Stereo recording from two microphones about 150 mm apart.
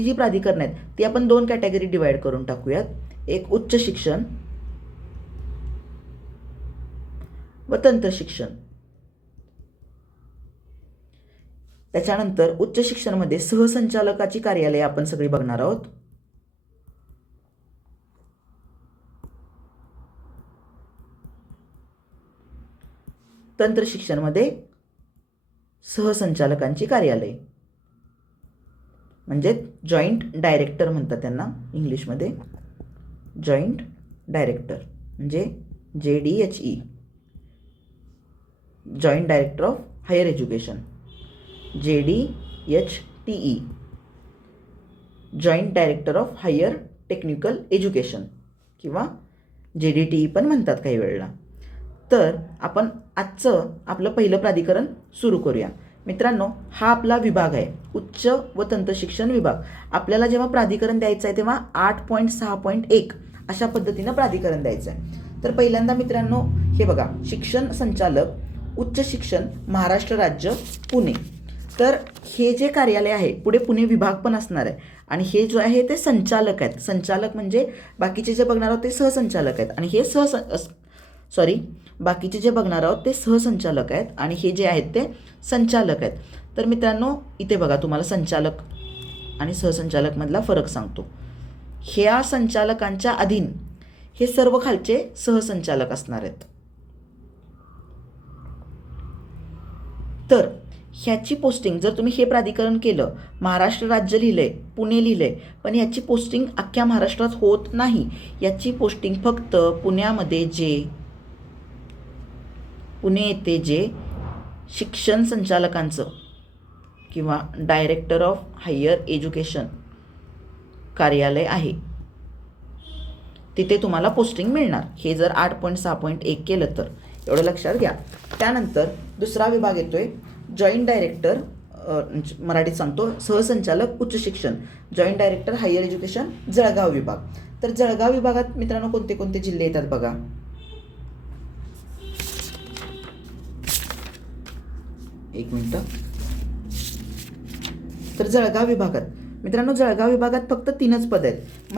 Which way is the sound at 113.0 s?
5° right (ahead or behind).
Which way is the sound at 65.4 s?
20° right (ahead or behind).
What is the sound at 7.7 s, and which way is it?
A woman's voice, 10° right (ahead or behind).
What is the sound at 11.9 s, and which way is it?
A woman's voice, 15° right (ahead or behind).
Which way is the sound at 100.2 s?
5° right (ahead or behind).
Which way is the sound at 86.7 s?
5° right (ahead or behind).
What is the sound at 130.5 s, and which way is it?
Speech, 25° right (ahead or behind).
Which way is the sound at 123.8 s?
5° right (ahead or behind).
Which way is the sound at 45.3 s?
10° right (ahead or behind).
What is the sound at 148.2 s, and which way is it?
A woman's voice, 25° right (ahead or behind).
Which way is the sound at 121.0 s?
5° right (ahead or behind).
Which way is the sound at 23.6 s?
10° right (ahead or behind).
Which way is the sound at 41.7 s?
15° right (ahead or behind).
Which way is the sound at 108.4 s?
10° right (ahead or behind).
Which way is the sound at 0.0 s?
10° right (ahead or behind).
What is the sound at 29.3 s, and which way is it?
Speech, 10° right (ahead or behind).